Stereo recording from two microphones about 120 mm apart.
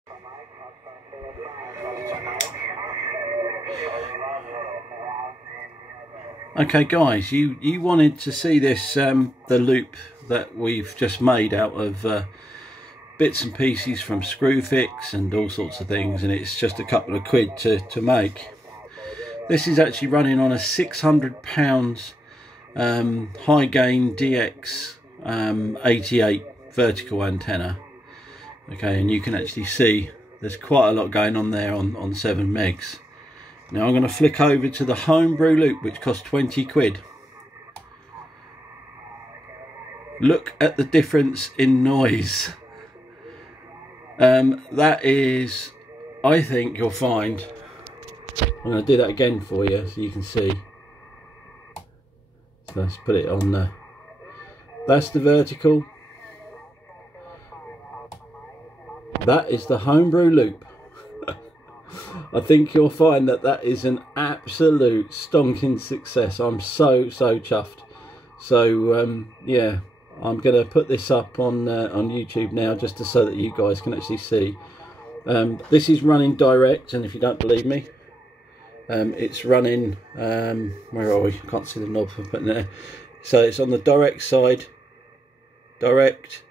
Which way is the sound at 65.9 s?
35° left (ahead or behind).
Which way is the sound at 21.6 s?
5° left (ahead or behind).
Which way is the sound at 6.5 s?
10° left (ahead or behind).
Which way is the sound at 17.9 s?
10° left (ahead or behind).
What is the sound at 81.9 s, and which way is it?
Speech, centre (ahead or behind).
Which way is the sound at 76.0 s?
30° left (ahead or behind).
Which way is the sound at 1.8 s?
30° right (ahead or behind).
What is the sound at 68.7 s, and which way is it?
Speech, 20° left (ahead or behind).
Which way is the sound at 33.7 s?
10° left (ahead or behind).